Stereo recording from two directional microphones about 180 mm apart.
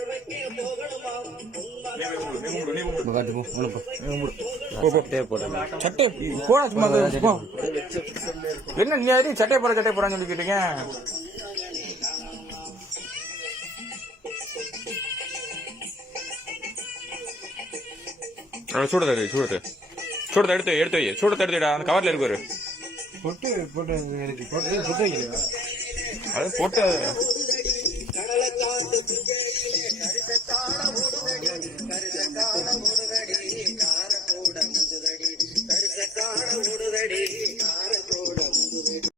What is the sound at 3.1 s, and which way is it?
A man's voice, 45° right (ahead or behind).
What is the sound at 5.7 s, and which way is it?
Speech, 40° right (ahead or behind).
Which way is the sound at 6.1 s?
15° right (ahead or behind).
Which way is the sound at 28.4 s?
40° left (ahead or behind).